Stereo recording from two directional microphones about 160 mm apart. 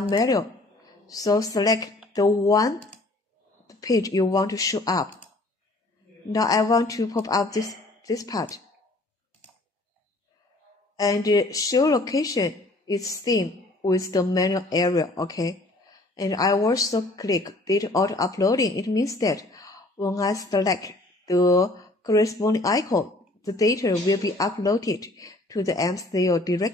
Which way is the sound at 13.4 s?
20° left (ahead or behind).